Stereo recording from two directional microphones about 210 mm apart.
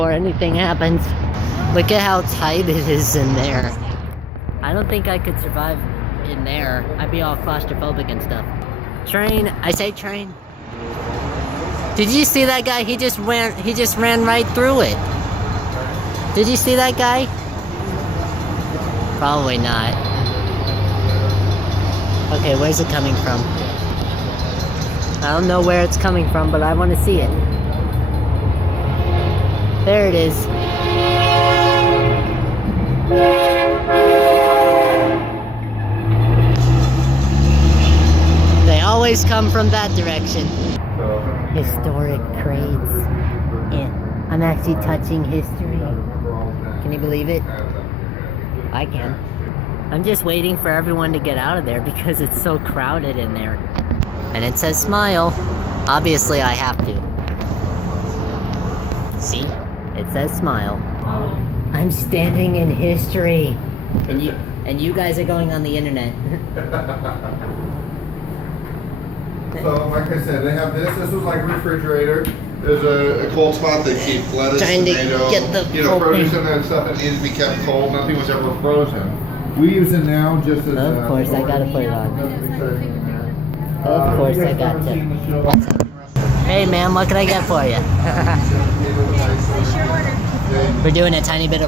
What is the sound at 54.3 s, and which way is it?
Speech, centre (ahead or behind).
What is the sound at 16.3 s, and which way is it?
Speech, 10° right (ahead or behind).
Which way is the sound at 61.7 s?
15° left (ahead or behind).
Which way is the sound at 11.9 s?
5° right (ahead or behind).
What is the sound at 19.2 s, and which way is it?
Speech, centre (ahead or behind).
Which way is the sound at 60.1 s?
10° left (ahead or behind).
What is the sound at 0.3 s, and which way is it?
Speech, 5° left (ahead or behind).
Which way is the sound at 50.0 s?
25° left (ahead or behind).